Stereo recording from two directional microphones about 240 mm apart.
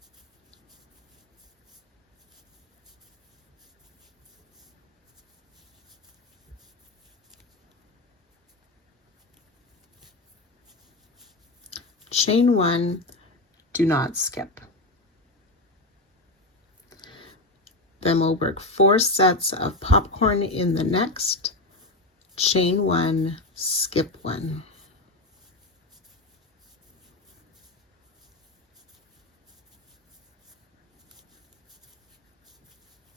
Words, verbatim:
Chain one, do not skip. Then we'll work four sets of popcorn in the next, chain one, skip one.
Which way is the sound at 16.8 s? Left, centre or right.
Centre.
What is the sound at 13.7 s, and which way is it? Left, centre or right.
Speech, centre.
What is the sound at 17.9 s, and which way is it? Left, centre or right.
Speech, left.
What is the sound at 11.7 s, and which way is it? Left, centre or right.
Speech, left.